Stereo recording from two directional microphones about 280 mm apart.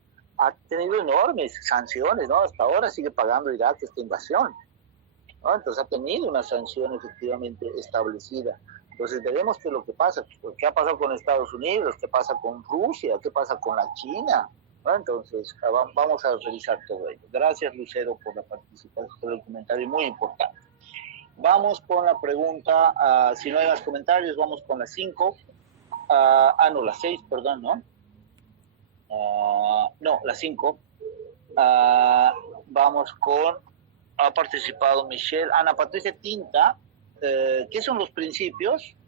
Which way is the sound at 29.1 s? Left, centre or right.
Right.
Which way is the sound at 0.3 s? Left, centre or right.
Right.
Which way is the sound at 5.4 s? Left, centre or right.
Right.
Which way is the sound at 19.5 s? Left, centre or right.
Right.